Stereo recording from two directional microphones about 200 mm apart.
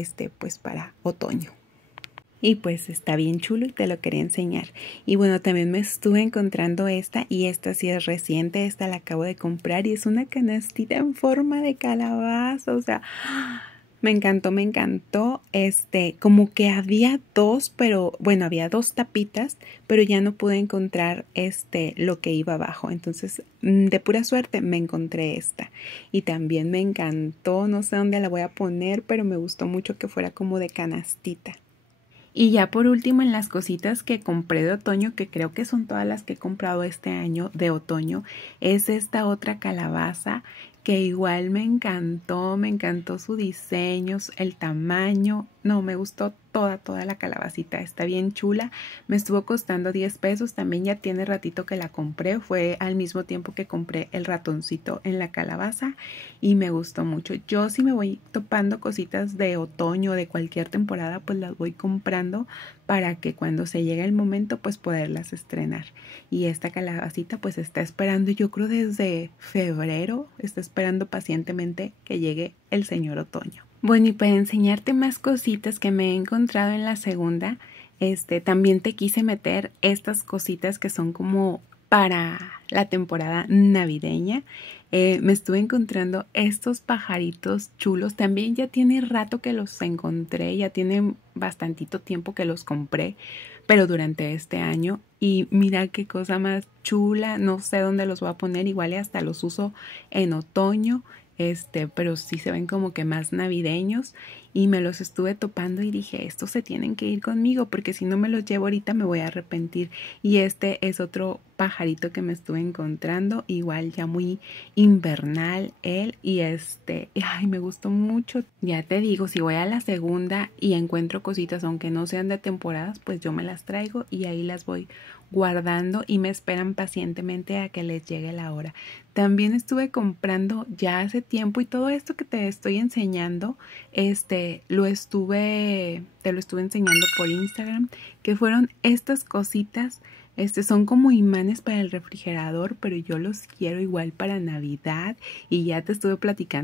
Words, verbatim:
este pues para otoño. Y pues está bien chulo y te lo quería enseñar. Y bueno, también me estuve encontrando esta y esta sí es reciente. Esta la acabo de comprar y es una canastita en forma de calabaza. O sea, me encantó, me encantó. Este, como que había dos, pero bueno, había dos tapitas, pero ya no pude encontrar este lo que iba abajo. Entonces, de pura suerte me encontré esta. Y también me encantó. No sé dónde la voy a poner, pero me gustó mucho que fuera como de canastita. Y ya por último, en las cositas que compré de otoño, que creo que son todas las que he comprado este año de otoño, es esta otra calabaza que igual me encantó, me encantó su diseño, el tamaño, no, me gustó toda, toda la calabacita, está bien chula, me estuvo costando diez pesos, también ya tiene ratito que la compré, fue al mismo tiempo que compré el ratoncito en la calabaza y me gustó mucho. Yo sí me voy topando cositas de otoño, de cualquier temporada, pues las voy comprando para que cuando se llegue el momento pues poderlas estrenar. Y esta calabacita pues está esperando, yo creo desde febrero, está esperando pacientemente que llegue el señor otoño. Bueno, y para enseñarte más cositas que me he encontrado en la segunda, este, también te quise meter estas cositas que son como para la temporada navideña. Eh, me estuve encontrando estos pajaritos chulos. También ya tiene rato que los encontré, ya tiene bastantito tiempo que los compré, pero durante este año. Y mira qué cosa más chula, no sé dónde los voy a poner, igual y hasta los uso en otoño. Este, pero sí se ven como que más navideños y me los estuve topando y dije, estos se tienen que ir conmigo porque si no me los llevo ahorita me voy a arrepentir. Y este es otro pajarito que me estuve encontrando, igual ya muy invernal él y este, ay, me gustó mucho. Ya te digo, si voy a la segunda y encuentro cositas aunque no sean de temporadas, pues yo me las traigo y ahí las voy guardando y me esperan pacientemente a que les llegue la hora. También estuve comprando ya hace tiempo y todo esto que te estoy enseñando, este, lo estuve, te lo estuve enseñando por Instagram, que fueron estas cositas. Este son como imanes para el refrigerador, pero yo los quiero igual para Navidad y ya te estuve platicando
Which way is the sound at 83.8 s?
20° left (ahead or behind).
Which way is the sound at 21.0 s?
15° left (ahead or behind).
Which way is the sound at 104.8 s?
15° left (ahead or behind).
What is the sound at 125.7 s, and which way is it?
Speech, 20° left (ahead or behind).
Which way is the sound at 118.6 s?
20° left (ahead or behind).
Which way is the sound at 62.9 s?
15° left (ahead or behind).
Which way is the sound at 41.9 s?
15° left (ahead or behind).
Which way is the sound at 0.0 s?
15° left (ahead or behind).